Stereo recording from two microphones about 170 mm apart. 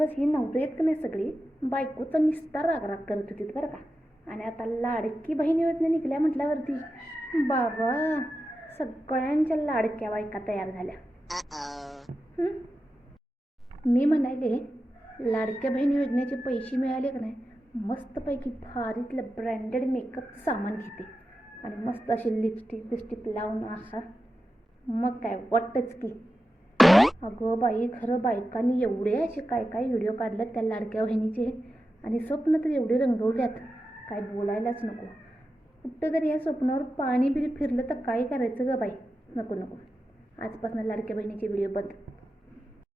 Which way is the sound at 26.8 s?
Centre (ahead or behind).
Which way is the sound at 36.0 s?
10° left (ahead or behind).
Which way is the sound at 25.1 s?
50° left (ahead or behind).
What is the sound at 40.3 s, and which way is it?
A woman's voice, 15° left (ahead or behind).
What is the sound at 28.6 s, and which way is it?
A woman's voice, 10° left (ahead or behind).